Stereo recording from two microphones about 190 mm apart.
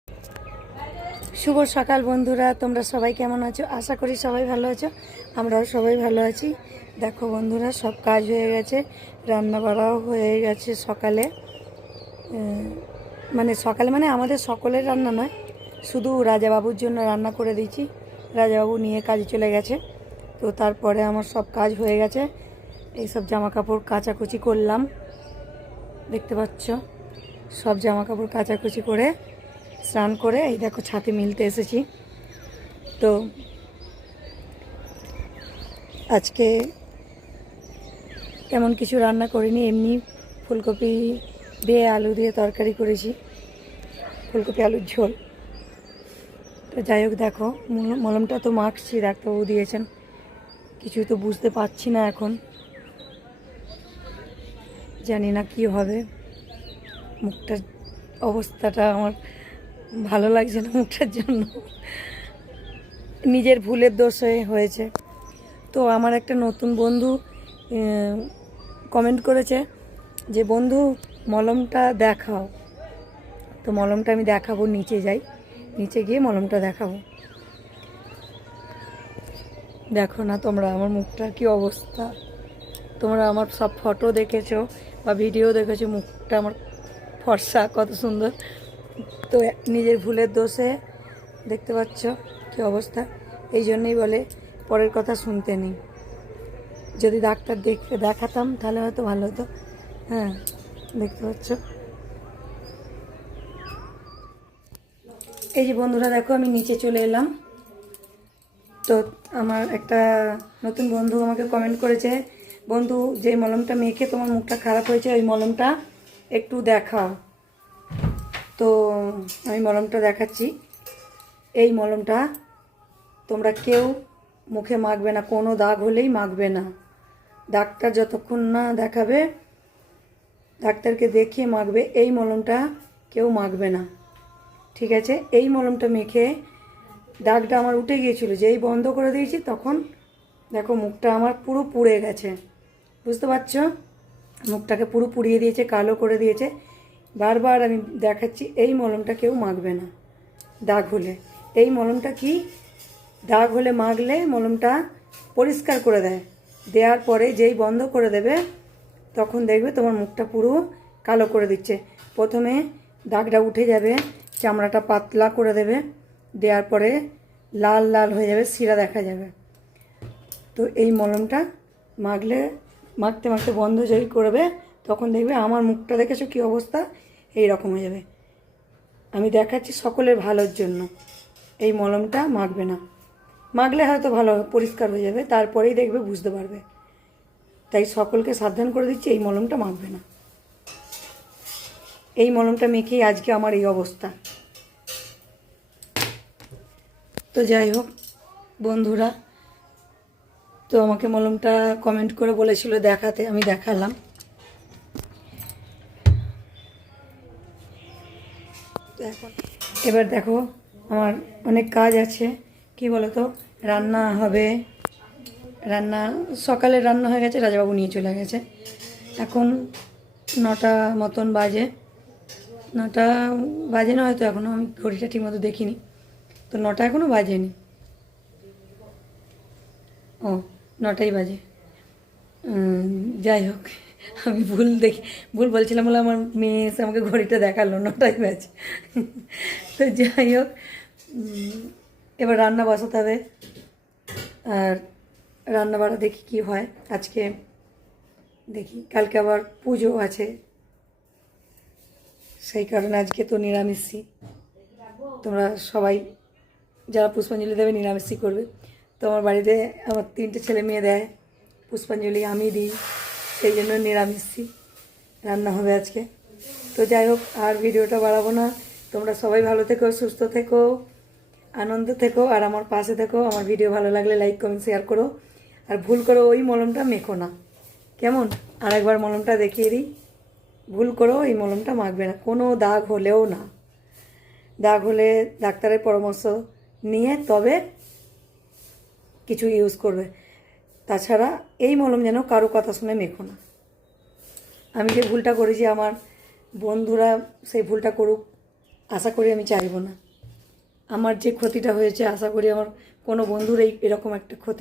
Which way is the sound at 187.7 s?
5° right (ahead or behind).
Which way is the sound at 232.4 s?
5° right (ahead or behind).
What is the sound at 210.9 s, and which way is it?
A woman's voice, 10° right (ahead or behind).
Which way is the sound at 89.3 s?
15° right (ahead or behind).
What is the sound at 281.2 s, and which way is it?
A woman's voice, 5° right (ahead or behind).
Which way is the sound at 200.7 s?
5° right (ahead or behind).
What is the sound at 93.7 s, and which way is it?
A woman's voice, 20° right (ahead or behind).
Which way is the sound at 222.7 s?
Centre (ahead or behind).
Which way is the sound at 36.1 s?
15° right (ahead or behind).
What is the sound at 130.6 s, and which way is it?
Speech, 15° right (ahead or behind).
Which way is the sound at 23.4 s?
10° right (ahead or behind).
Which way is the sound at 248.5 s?
10° right (ahead or behind).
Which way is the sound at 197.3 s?
10° right (ahead or behind).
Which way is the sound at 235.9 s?
15° right (ahead or behind).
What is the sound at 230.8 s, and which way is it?
A woman's voice, 5° right (ahead or behind).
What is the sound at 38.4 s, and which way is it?
A woman's voice, 10° right (ahead or behind).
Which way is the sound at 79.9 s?
10° right (ahead or behind).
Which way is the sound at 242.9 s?
10° right (ahead or behind).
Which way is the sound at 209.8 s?
5° right (ahead or behind).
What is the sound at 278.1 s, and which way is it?
Speech, centre (ahead or behind).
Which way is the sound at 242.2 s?
10° right (ahead or behind).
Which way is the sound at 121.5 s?
15° right (ahead or behind).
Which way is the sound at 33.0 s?
10° right (ahead or behind).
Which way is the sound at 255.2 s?
5° right (ahead or behind).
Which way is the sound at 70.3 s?
20° right (ahead or behind).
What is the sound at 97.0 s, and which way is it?
A woman's voice, 20° right (ahead or behind).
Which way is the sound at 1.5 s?
20° right (ahead or behind).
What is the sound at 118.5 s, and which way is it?
Speech, 20° right (ahead or behind).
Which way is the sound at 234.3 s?
Centre (ahead or behind).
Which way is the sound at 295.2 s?
10° right (ahead or behind).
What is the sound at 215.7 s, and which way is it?
A woman's voice, centre (ahead or behind).